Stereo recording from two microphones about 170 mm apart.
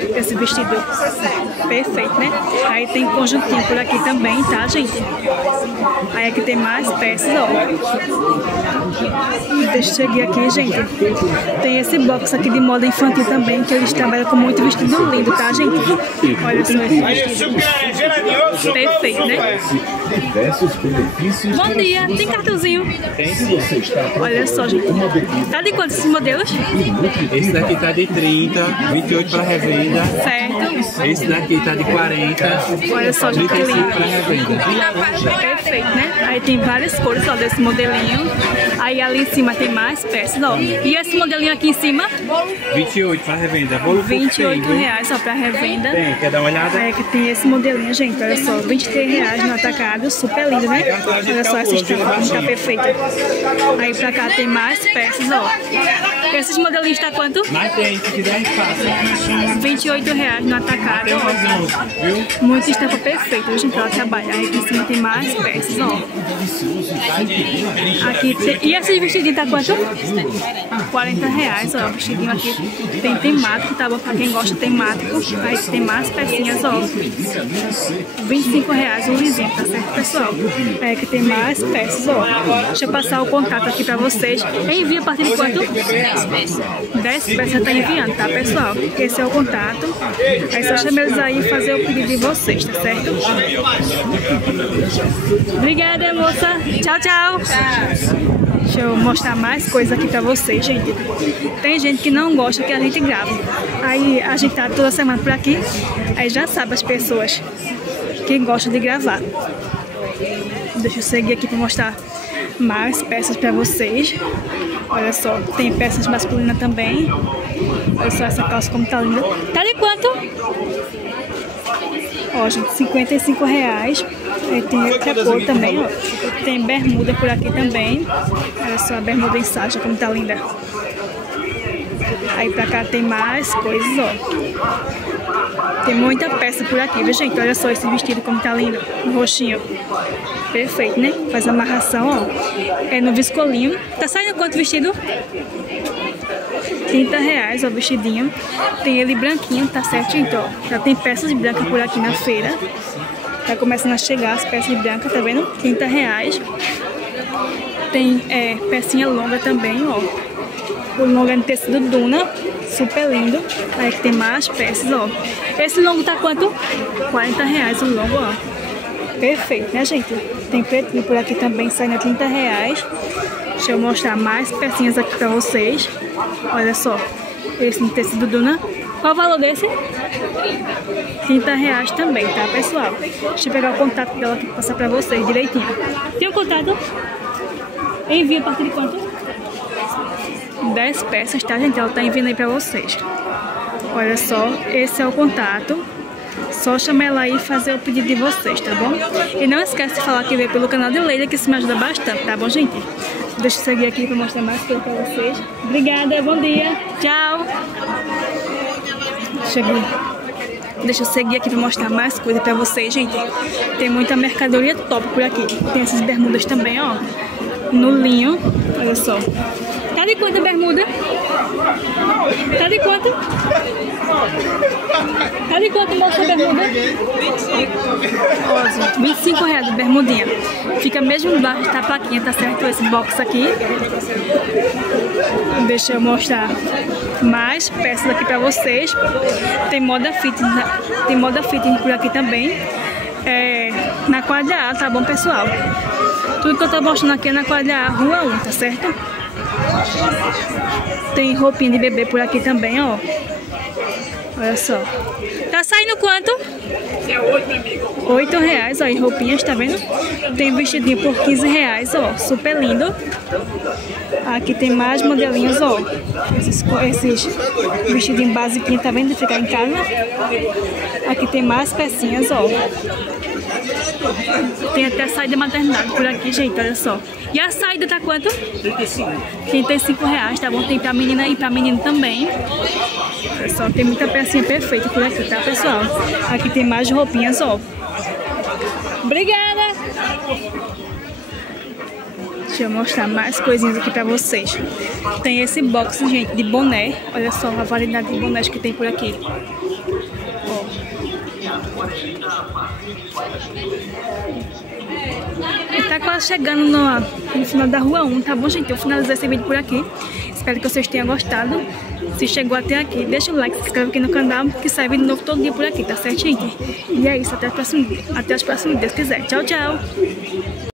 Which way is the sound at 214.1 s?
20° right (ahead or behind).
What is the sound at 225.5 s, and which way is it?
Speech, 50° right (ahead or behind).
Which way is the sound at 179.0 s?
30° right (ahead or behind).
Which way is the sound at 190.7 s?
20° right (ahead or behind).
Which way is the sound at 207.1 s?
25° right (ahead or behind).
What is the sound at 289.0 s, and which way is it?
Chatter, 55° right (ahead or behind).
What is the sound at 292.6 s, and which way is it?
A woman's voice, 20° right (ahead or behind).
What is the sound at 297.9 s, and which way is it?
Speech, 10° right (ahead or behind).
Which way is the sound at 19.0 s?
5° right (ahead or behind).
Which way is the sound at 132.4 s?
15° right (ahead or behind).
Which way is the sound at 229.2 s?
20° right (ahead or behind).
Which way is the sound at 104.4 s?
30° right (ahead or behind).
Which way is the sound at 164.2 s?
5° right (ahead or behind).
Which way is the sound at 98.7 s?
20° right (ahead or behind).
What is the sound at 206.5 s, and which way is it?
Speech, 45° right (ahead or behind).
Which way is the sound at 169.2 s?
Centre (ahead or behind).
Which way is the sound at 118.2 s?
10° right (ahead or behind).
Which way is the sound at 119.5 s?
25° right (ahead or behind).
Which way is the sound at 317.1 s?
15° right (ahead or behind).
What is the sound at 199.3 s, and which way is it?
Speech, 5° right (ahead or behind).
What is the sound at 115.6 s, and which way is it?
Speech, 10° right (ahead or behind).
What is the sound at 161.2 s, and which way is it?
Speech, centre (ahead or behind).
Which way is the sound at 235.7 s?
25° right (ahead or behind).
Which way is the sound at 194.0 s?
10° right (ahead or behind).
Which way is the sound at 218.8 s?
45° right (ahead or behind).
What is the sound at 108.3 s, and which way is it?
Speech, 10° right (ahead or behind).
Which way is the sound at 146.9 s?
Centre (ahead or behind).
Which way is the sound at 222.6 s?
55° right (ahead or behind).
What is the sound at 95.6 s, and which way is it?
Speech, 30° right (ahead or behind).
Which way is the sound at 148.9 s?
10° right (ahead or behind).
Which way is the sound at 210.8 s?
20° right (ahead or behind).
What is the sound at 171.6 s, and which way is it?
Speech, 10° right (ahead or behind).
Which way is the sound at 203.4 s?
25° right (ahead or behind).